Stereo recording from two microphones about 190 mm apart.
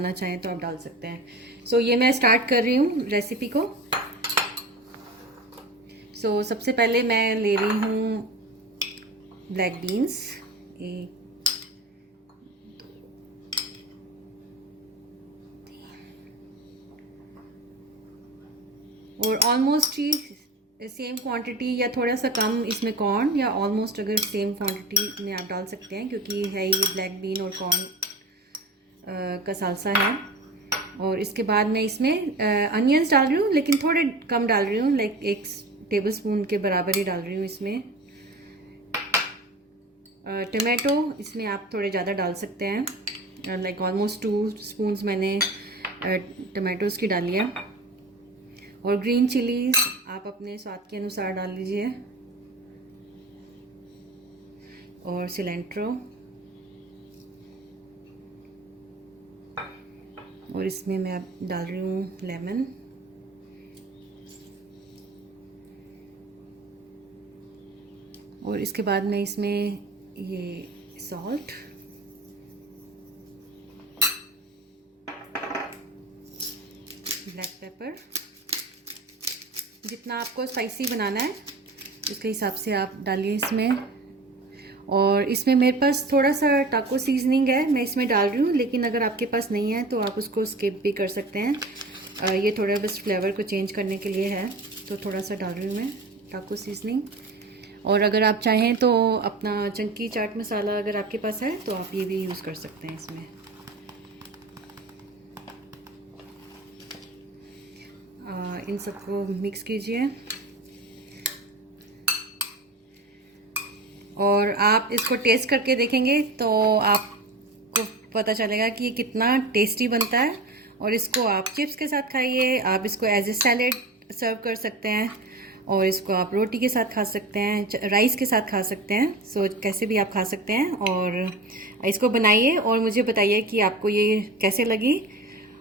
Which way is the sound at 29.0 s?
55° right (ahead or behind).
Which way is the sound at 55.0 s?
50° right (ahead or behind).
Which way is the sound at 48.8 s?
55° right (ahead or behind).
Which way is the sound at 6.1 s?
60° right (ahead or behind).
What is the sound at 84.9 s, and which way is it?
A woman's voice, 55° right (ahead or behind).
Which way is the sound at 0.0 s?
55° right (ahead or behind).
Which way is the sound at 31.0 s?
55° right (ahead or behind).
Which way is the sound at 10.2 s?
55° right (ahead or behind).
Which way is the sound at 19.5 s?
55° right (ahead or behind).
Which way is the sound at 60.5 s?
60° right (ahead or behind).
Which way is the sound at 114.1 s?
55° right (ahead or behind).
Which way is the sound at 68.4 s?
55° right (ahead or behind).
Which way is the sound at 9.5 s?
55° right (ahead or behind).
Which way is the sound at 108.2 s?
55° right (ahead or behind).